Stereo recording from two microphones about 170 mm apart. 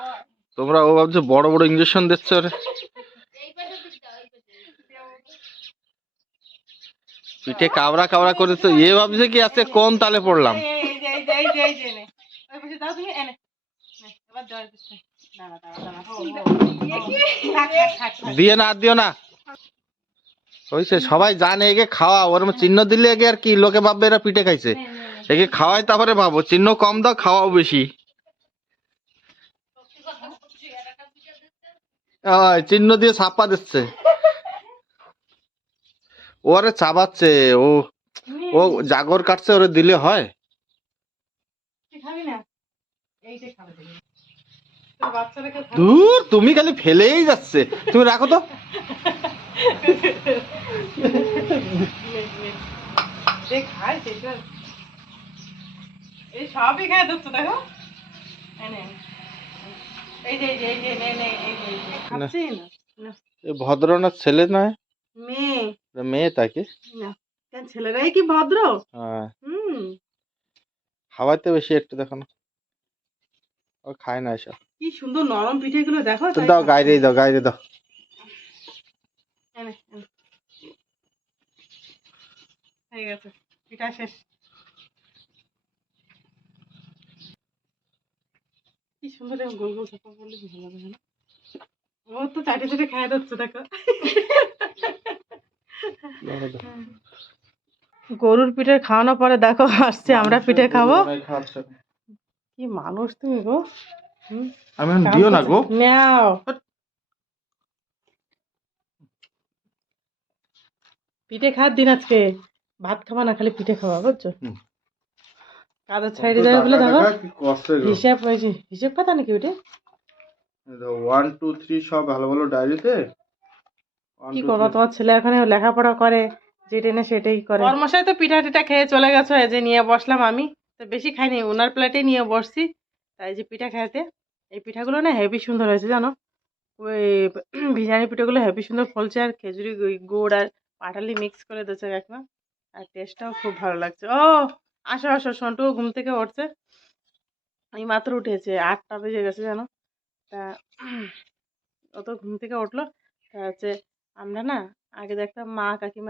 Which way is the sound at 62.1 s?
5° left (ahead or behind).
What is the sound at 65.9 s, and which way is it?
Speech, 5° left (ahead or behind).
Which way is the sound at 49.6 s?
20° left (ahead or behind).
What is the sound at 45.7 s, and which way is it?
Speech, 10° right (ahead or behind).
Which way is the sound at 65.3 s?
15° right (ahead or behind).